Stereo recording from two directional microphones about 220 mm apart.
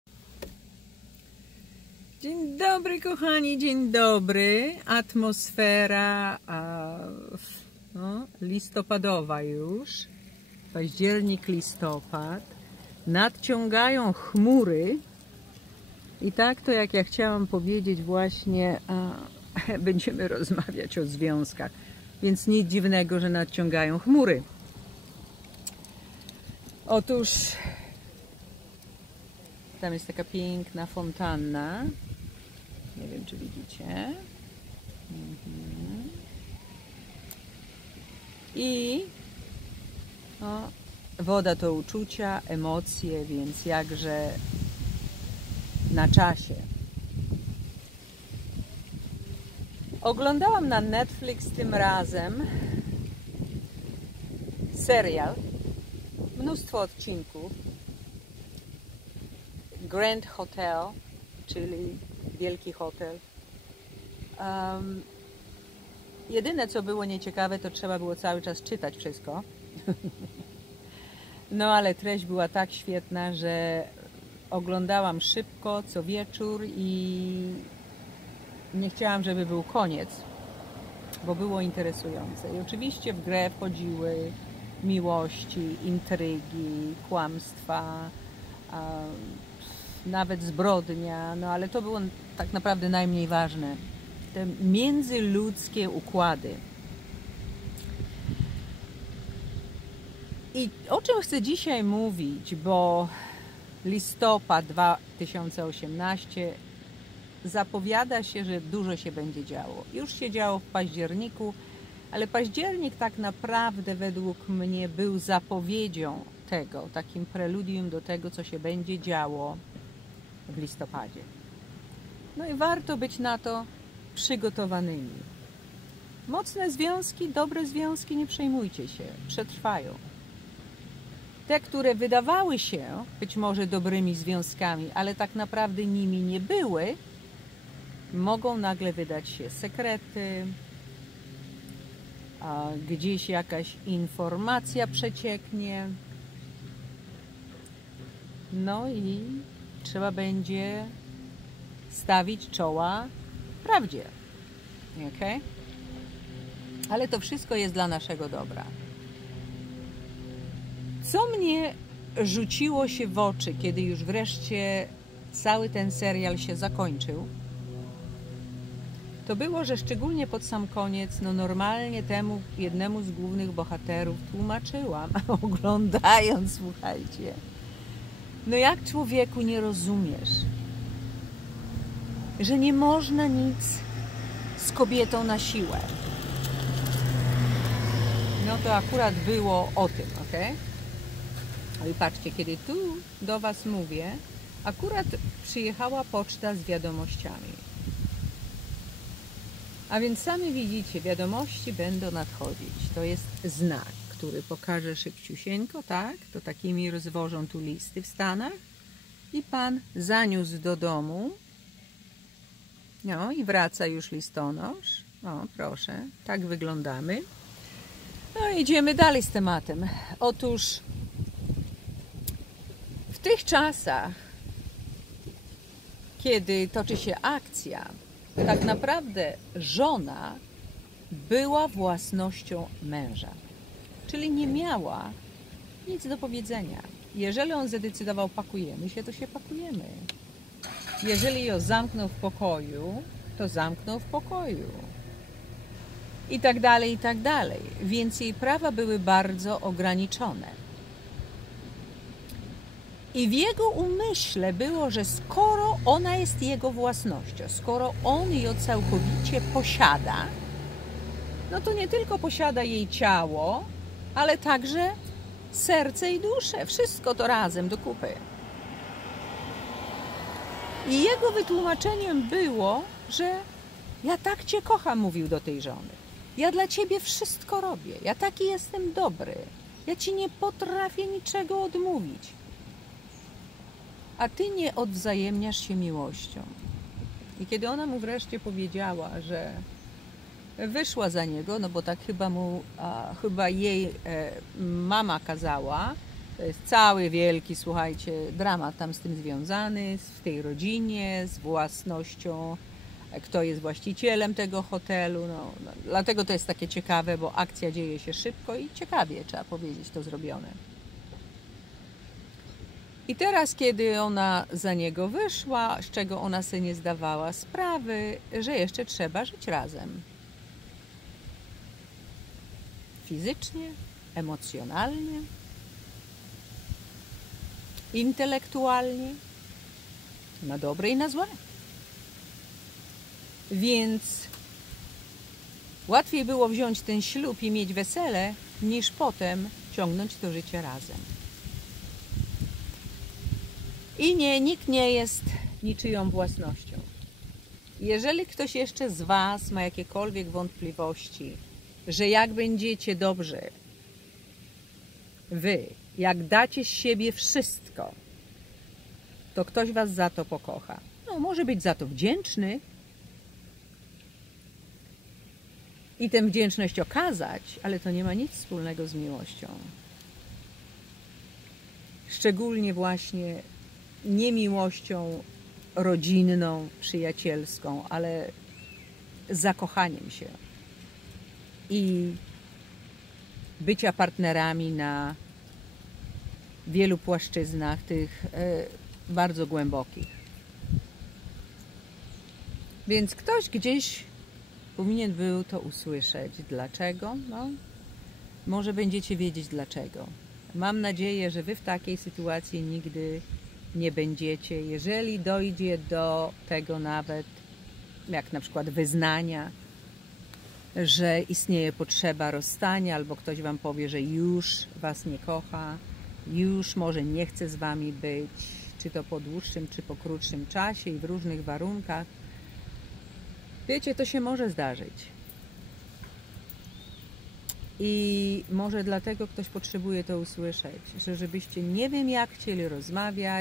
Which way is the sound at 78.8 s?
10° right (ahead or behind).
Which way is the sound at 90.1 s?
5° right (ahead or behind).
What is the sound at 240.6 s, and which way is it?
Vehicle, 45° right (ahead or behind).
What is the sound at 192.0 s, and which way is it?
Speech, 10° right (ahead or behind).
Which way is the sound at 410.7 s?
Centre (ahead or behind).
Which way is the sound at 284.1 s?
Centre (ahead or behind).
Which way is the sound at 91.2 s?
5° right (ahead or behind).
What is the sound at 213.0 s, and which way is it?
Speech, 15° right (ahead or behind).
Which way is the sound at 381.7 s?
10° right (ahead or behind).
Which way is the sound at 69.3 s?
5° right (ahead or behind).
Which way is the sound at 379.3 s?
10° right (ahead or behind).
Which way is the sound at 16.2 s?
15° left (ahead or behind).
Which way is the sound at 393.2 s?
10° right (ahead or behind).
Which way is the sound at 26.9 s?
10° right (ahead or behind).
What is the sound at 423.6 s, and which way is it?
Speech, 15° right (ahead or behind).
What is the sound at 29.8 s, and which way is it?
Speech, 5° right (ahead or behind).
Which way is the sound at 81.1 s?
5° right (ahead or behind).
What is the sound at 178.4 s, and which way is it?
Speech, 5° right (ahead or behind).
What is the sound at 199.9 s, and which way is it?
Speech, 10° right (ahead or behind).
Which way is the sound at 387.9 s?
Centre (ahead or behind).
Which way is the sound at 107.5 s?
10° right (ahead or behind).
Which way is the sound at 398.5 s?
Centre (ahead or behind).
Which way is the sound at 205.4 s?
5° right (ahead or behind).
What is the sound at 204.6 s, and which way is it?
Speech, 10° right (ahead or behind).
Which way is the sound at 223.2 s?
5° right (ahead or behind).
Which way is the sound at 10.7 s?
15° left (ahead or behind).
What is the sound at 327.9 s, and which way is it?
Speech, centre (ahead or behind).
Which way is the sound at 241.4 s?
5° right (ahead or behind).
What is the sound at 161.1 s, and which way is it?
Speech, 10° right (ahead or behind).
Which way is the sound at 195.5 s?
10° right (ahead or behind).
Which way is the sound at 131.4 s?
10° right (ahead or behind).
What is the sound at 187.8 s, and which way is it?
Vehicle, 15° right (ahead or behind).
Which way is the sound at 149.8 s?
5° right (ahead or behind).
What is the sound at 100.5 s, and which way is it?
Speech, 10° right (ahead or behind).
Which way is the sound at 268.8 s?
35° left (ahead or behind).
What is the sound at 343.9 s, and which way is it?
Speech, centre (ahead or behind).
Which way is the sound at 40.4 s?
Centre (ahead or behind).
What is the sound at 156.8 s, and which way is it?
Speech, 5° right (ahead or behind).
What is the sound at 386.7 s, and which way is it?
Speech, 5° right (ahead or behind).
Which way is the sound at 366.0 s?
10° right (ahead or behind).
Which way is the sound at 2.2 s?
10° left (ahead or behind).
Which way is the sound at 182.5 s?
5° right (ahead or behind).